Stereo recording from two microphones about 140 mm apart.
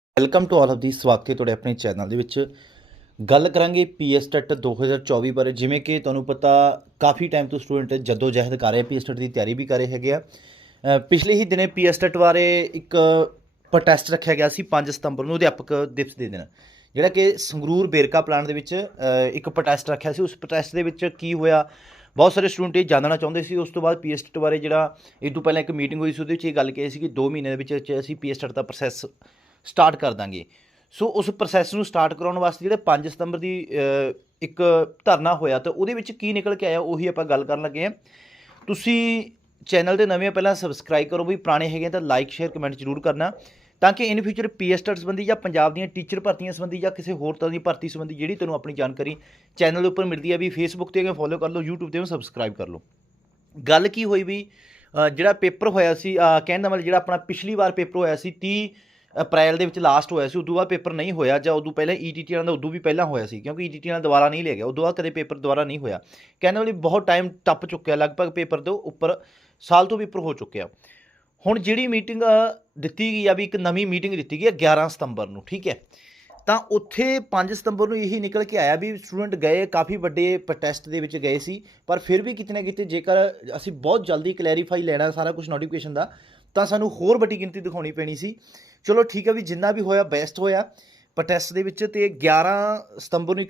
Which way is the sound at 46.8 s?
5° left (ahead or behind).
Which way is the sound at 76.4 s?
15° left (ahead or behind).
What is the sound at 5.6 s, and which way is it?
Speech, 50° right (ahead or behind).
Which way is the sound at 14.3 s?
15° right (ahead or behind).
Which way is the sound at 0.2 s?
30° right (ahead or behind).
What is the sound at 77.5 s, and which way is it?
Speech, 20° right (ahead or behind).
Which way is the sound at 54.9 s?
10° right (ahead or behind).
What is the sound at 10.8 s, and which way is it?
Speech, 35° right (ahead or behind).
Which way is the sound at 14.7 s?
Centre (ahead or behind).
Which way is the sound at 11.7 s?
15° right (ahead or behind).